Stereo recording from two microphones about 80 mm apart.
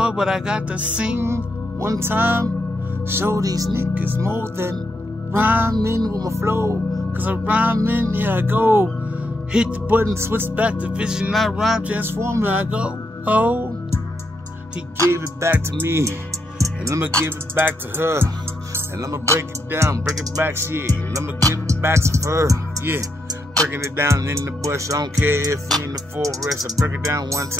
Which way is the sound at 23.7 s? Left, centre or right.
Right.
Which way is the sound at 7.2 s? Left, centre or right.
Right.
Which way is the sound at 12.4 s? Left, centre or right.
Centre.